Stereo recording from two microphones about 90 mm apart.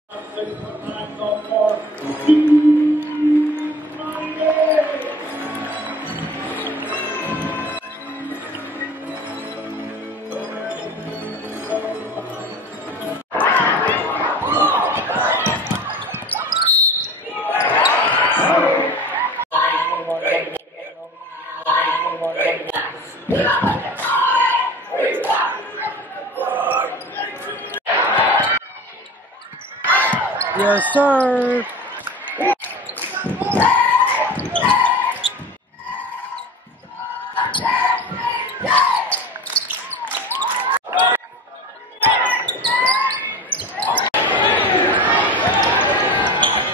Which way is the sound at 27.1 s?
20° left (ahead or behind).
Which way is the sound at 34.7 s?
15° left (ahead or behind).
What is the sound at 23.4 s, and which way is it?
Battle cry, 20° left (ahead or behind).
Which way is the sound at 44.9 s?
15° right (ahead or behind).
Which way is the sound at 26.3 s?
20° right (ahead or behind).